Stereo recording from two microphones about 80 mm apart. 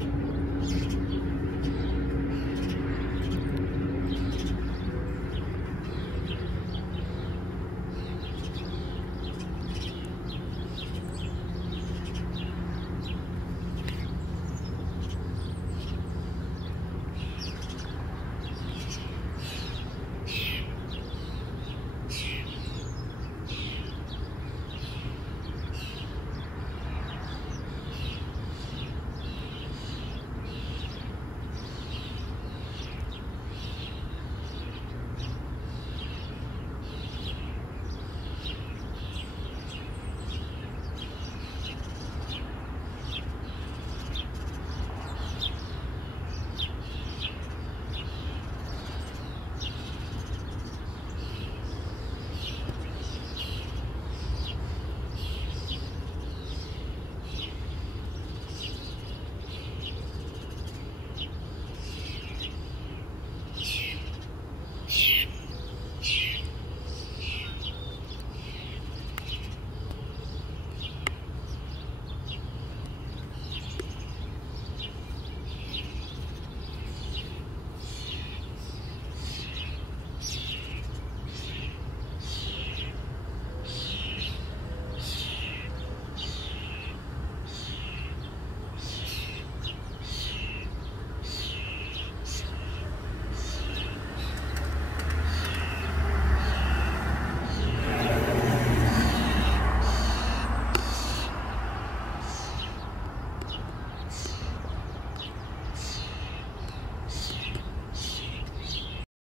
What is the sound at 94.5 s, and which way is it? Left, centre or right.
Vehicle, right.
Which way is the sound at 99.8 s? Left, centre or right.
Centre.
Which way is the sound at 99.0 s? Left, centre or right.
Left.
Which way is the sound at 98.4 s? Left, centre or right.
Left.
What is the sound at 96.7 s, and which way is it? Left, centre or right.
Vehicle, centre.